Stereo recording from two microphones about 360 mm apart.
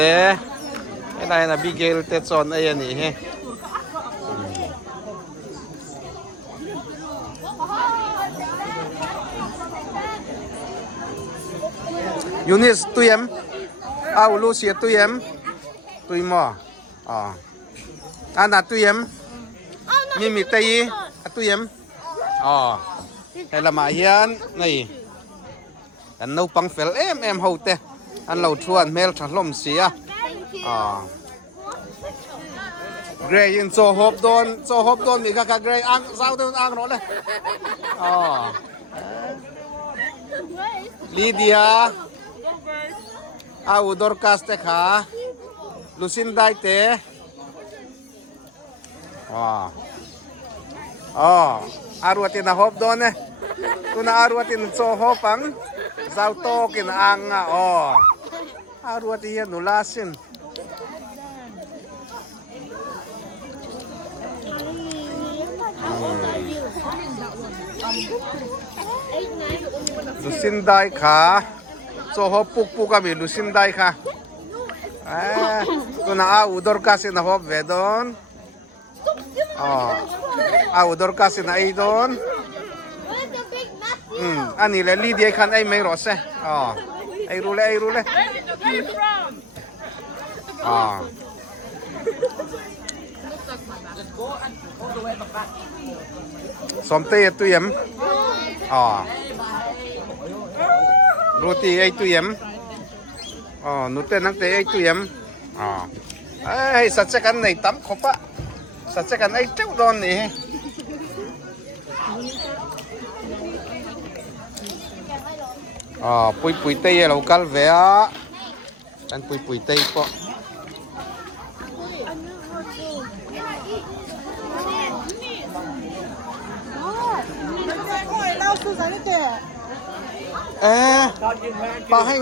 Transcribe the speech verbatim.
Eh, ay na Bigel Tetson ayan eh. Yunis tuyem, ah ulu sia tuyem, tuymo, ah, anak tuyem, mimi tayi, tuyem, ah, helamayan, nih, dan nau pangfel em em hau teh. Anh lâu chuan mel thằng lom xía à gray in cho hộp đôn cho hộp đôn mình cả gray ăn sao tôi ăn nó này à Lydia au Dorcas te kha Lucinda te à à aruatin na hộp đôn này tu na aruatin cho hộp ang sao to kin ang nga oh aruat iya nulasin Lucinda kha cho hop puk puk kami Lucinda kha eh tu na au Dorcas na hop vedon oh au Dorcas na idon Hmm, ani le Lydia kan ay may rose. Oh. Ay rule, ay rule. Ah. Somte itu yam. Ah. Roti itu yam. Oh, nute nang te itu yam. Ah. Ay, sa chekan nei tam khopa. Sa chekan ay teu don ni. À, pui pui tây là local về á, anh pui pui tây po. À, bà hay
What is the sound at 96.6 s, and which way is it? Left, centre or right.
Speech, centre.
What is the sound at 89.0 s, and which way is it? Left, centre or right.
Speech, left.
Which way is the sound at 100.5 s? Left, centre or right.
Left.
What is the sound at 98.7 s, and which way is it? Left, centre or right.
Speech, centre.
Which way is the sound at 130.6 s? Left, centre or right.
Centre.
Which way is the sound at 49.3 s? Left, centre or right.
Centre.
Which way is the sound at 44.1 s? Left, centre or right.
Centre.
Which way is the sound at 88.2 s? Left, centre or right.
Left.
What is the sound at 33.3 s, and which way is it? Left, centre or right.
Speech, left.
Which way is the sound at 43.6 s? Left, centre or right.
Centre.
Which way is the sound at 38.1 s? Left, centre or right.
Centre.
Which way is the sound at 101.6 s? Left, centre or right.
Centre.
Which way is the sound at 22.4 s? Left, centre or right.
Centre.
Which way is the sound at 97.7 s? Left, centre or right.
Left.